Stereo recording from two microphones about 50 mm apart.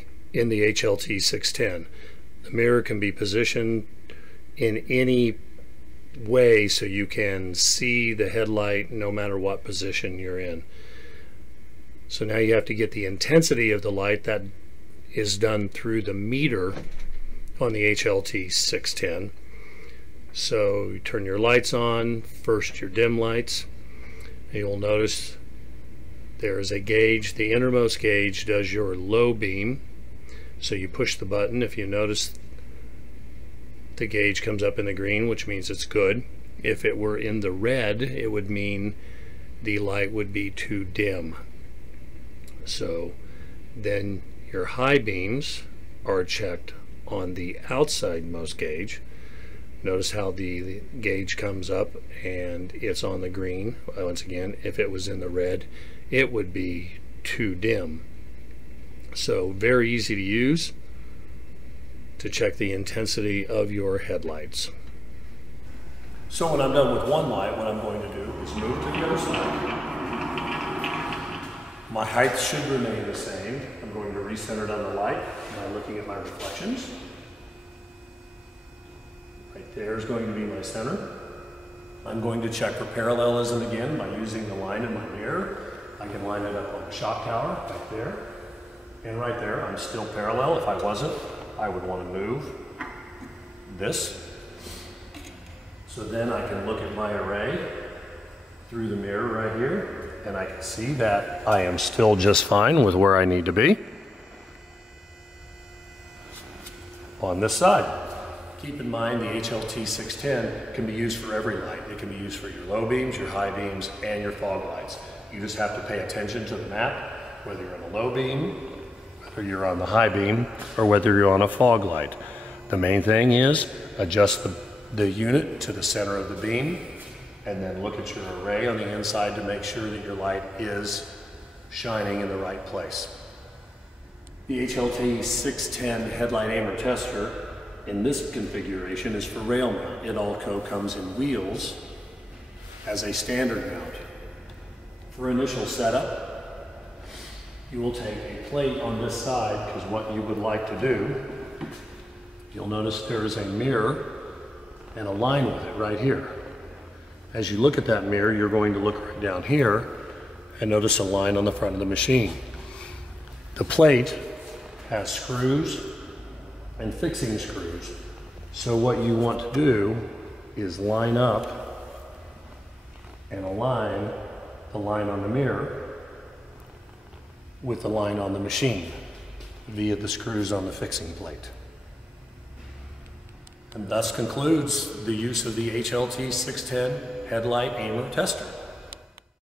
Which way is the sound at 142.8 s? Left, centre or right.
Centre.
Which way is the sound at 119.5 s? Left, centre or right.
Centre.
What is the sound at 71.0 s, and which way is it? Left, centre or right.
A man's voice, centre.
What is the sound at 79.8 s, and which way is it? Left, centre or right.
A man's voice, centre.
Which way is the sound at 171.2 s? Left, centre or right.
Centre.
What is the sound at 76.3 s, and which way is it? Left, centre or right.
A man's voice, centre.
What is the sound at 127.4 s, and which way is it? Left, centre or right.
A man's voice, centre.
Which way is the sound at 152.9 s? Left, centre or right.
Centre.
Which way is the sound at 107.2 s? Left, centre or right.
Centre.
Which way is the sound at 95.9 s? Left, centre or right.
Centre.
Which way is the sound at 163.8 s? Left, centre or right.
Centre.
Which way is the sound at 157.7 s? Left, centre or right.
Centre.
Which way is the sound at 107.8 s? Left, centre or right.
Centre.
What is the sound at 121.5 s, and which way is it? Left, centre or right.
Speech, left.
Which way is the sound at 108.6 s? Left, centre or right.
Centre.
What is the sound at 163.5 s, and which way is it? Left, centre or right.
A man's voice, left.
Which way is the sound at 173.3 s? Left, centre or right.
Centre.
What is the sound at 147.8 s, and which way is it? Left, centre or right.
Speech, centre.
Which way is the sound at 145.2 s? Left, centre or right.
Centre.